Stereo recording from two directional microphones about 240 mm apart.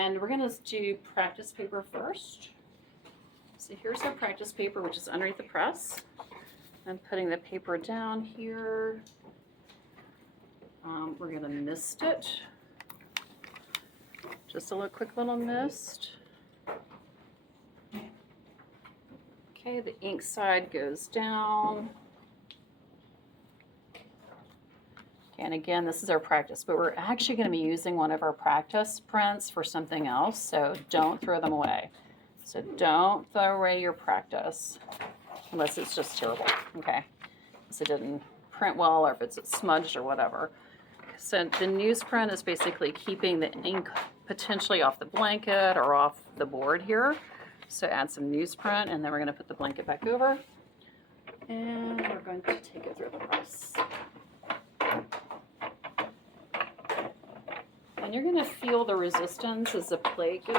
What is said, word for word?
And we're going to do practice paper first. So here's our practice paper, which is underneath the press. I'm putting the paper down here. Um, we're going to mist it. Just a little quick little mist. Okay, the ink side goes down. Okay, and again, this is our practice, but we're actually going to be using one of our practice prints for something else, so don't throw them away. So don't throw away your practice unless it's just terrible, okay? Unless it didn't print well or if it's smudged or whatever. So the newsprint is basically keeping the ink potentially off the blanket or off the board here. So add some newsprint, and then we're going to put the blanket back over, and we're going to take it through the press. And you're going to feel the resistance as the plate goes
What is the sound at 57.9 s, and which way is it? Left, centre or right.
A woman's voice, left.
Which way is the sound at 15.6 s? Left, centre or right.
Left.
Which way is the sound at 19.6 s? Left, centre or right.
Centre.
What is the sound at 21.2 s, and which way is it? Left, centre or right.
Speech, centre.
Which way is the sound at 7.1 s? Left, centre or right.
Centre.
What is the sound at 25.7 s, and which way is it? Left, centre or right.
A woman's voice, centre.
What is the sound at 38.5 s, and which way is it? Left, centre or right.
Speech, centre.